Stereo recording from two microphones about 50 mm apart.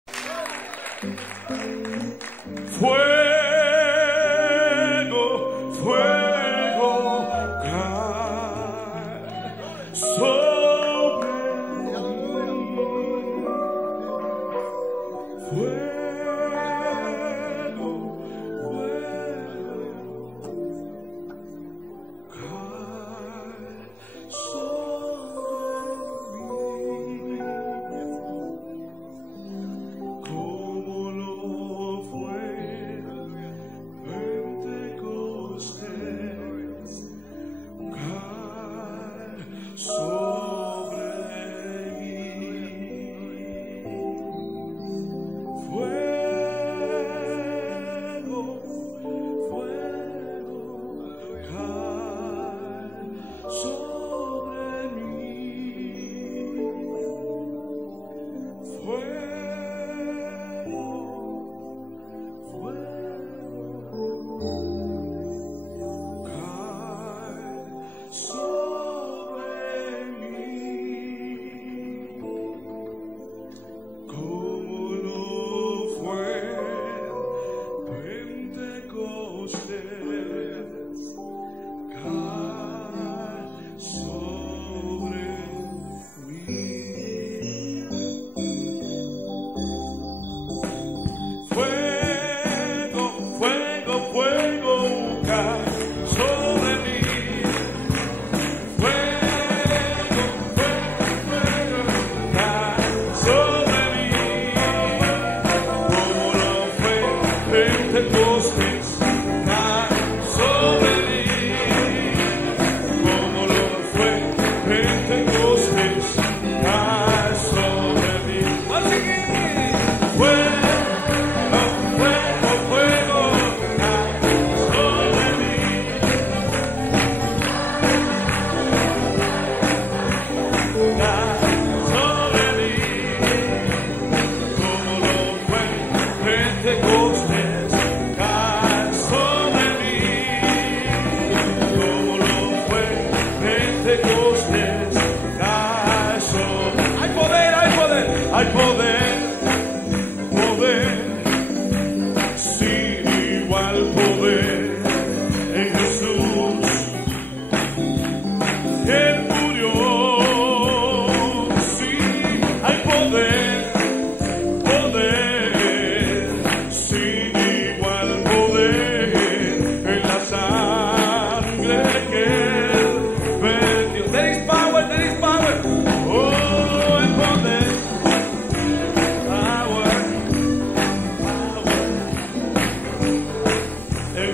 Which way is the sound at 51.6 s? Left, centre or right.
Left.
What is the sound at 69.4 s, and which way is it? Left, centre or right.
Music, left.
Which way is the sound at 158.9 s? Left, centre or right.
Left.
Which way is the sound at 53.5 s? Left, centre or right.
Left.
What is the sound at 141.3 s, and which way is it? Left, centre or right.
Music, left.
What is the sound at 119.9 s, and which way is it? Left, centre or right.
Music, left.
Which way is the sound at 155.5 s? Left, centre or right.
Left.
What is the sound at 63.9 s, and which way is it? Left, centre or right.
Music, left.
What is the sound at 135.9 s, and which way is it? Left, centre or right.
Music, left.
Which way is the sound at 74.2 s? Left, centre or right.
Left.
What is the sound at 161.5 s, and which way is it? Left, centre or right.
Music, left.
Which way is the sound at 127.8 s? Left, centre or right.
Left.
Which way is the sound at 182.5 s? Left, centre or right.
Left.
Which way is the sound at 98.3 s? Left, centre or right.
Left.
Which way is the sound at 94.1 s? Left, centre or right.
Left.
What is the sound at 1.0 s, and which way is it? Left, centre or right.
Music, left.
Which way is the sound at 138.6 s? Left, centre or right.
Left.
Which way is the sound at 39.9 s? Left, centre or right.
Left.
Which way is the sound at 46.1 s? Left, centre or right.
Left.